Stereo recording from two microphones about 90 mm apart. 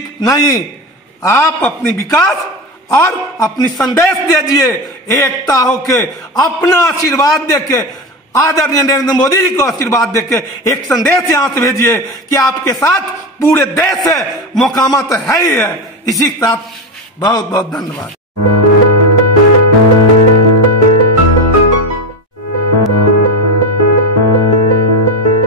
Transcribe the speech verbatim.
नहीं, आप अपनी विकास और अपनी संदेश दीजिए एकता होके, अपना आशीर्वाद देके, आदरणीय नरेंद्र मोदी जी को आशीर्वाद देके एक संदेश यहां से भेजिए कि आपके साथ पूरे देश है, मोकामा तो है ही है। इसी के साथ बहुत बहुत धन्यवाद।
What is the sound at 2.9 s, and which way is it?
Speech, 30° left (ahead or behind).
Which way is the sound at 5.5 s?
40° left (ahead or behind).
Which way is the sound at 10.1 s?
35° left (ahead or behind).